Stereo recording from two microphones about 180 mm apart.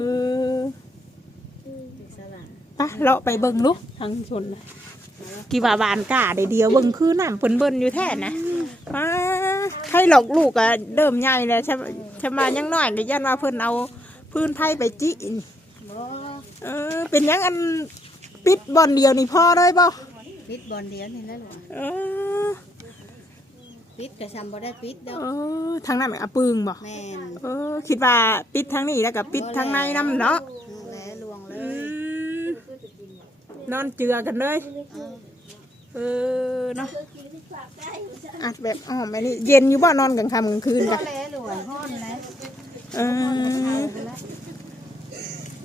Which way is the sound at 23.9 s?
35° left (ahead or behind).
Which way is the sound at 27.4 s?
15° left (ahead or behind).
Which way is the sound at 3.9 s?
30° left (ahead or behind).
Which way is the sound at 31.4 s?
10° right (ahead or behind).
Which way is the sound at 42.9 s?
15° left (ahead or behind).